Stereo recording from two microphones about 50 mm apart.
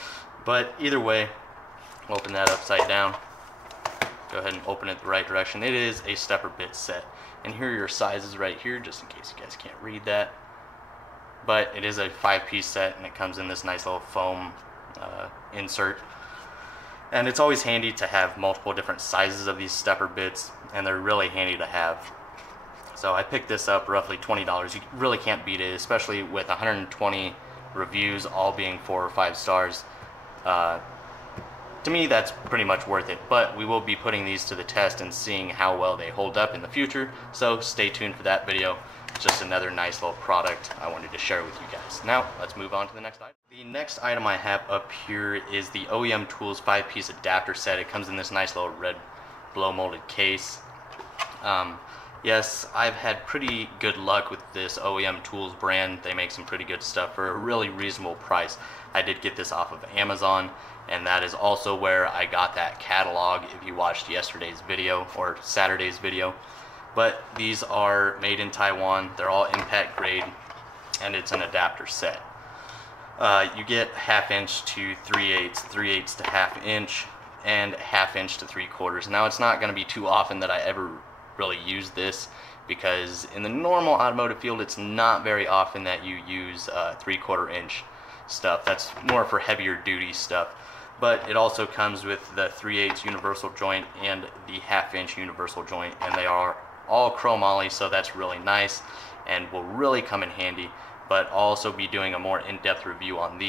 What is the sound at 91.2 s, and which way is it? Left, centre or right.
Speech, centre.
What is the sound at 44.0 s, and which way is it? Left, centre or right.
A man's voice, centre.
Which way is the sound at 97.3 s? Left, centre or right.
Centre.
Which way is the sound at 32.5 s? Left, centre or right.
Centre.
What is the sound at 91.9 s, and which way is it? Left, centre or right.
Speech, right.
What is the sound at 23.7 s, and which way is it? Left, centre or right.
Speech, right.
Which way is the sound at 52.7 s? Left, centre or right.
Centre.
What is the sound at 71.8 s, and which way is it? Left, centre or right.
Speech, right.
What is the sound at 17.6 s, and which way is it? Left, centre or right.
Speech, centre.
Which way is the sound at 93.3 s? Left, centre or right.
Right.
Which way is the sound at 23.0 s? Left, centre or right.
Right.